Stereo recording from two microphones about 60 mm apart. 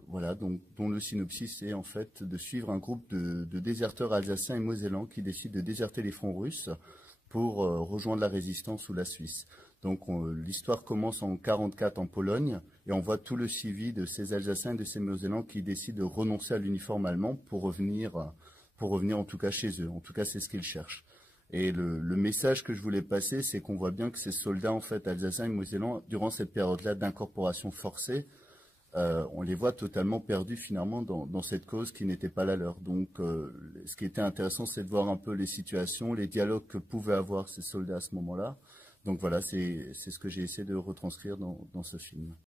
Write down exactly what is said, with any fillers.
Voilà, donc, dont le synopsis est en fait de suivre un groupe de, de déserteurs alsaciens et mosellans qui décident de déserter les fronts russes pour euh, rejoindre la résistance ou la Suisse. Donc l'histoire commence en mille neuf cent quarante-quatre en Pologne et on voit tout le suivi de ces Alsaciens et de ces Mosellans qui décident de renoncer à l'uniforme allemand pour revenir, pour revenir en tout cas chez eux. En tout cas, c'est ce qu'ils cherchent. Et le, le message que je voulais passer, c'est qu'on voit bien que ces soldats en fait Alsaciens et Mosellans, durant cette période-là d'incorporation forcée, euh, on les voit totalement perdus finalement dans, dans cette cause qui n'était pas la leur. Donc euh, ce qui était intéressant, c'est de voir un peu les situations, les dialogues que pouvaient avoir ces soldats à ce moment-là. Donc voilà, c'est ce que j'ai essayé de retranscrire dans, dans ce film.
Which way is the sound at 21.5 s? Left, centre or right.
Right.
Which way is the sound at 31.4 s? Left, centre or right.
Right.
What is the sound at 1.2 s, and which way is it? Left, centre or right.
Speech, right.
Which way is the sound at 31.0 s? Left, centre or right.
Right.